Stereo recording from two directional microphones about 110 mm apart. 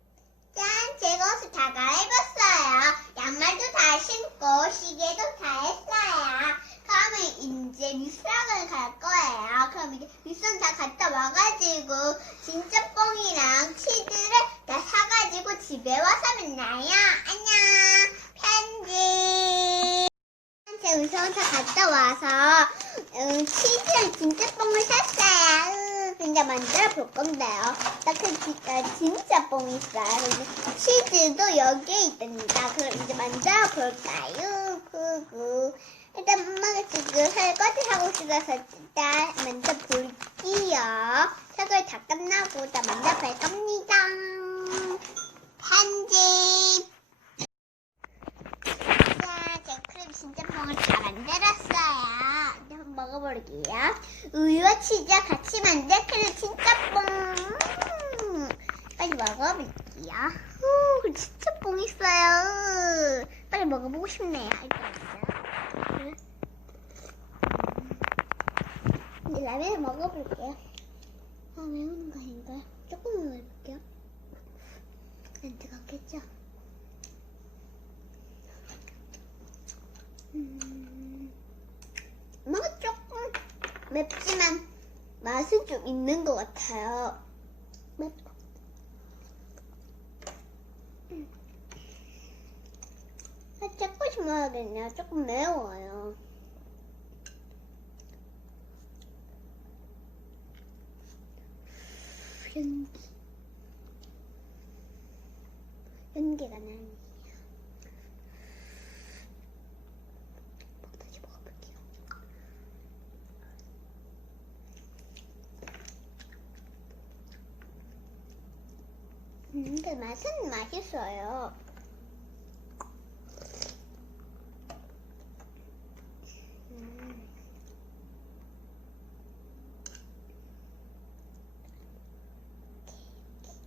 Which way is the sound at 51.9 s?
35° right (ahead or behind).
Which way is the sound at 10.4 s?
20° left (ahead or behind).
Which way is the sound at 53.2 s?
25° right (ahead or behind).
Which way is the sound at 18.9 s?
15° left (ahead or behind).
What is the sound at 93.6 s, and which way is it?
A child's voice, 30° right (ahead or behind).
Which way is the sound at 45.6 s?
35° right (ahead or behind).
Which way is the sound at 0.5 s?
15° left (ahead or behind).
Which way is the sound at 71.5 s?
35° right (ahead or behind).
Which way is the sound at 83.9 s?
25° right (ahead or behind).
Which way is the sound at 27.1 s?
20° right (ahead or behind).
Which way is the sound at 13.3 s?
25° left (ahead or behind).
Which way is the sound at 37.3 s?
15° right (ahead or behind).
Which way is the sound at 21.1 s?
20° right (ahead or behind).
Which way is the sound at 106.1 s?
25° right (ahead or behind).